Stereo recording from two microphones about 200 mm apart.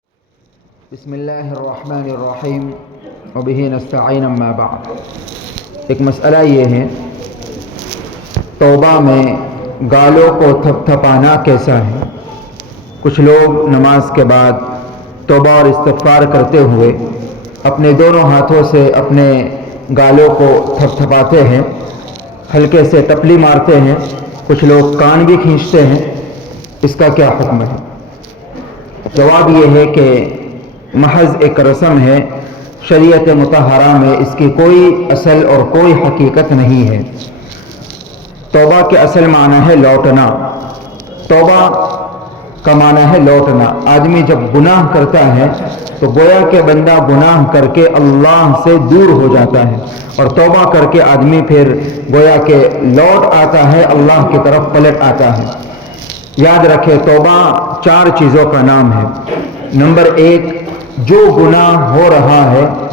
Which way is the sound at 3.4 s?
50° left (ahead or behind).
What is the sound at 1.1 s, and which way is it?
A man's voice, 50° left (ahead or behind).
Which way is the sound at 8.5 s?
55° left (ahead or behind).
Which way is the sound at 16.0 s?
60° left (ahead or behind).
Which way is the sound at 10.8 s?
55° left (ahead or behind).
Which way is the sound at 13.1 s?
55° left (ahead or behind).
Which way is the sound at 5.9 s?
55° left (ahead or behind).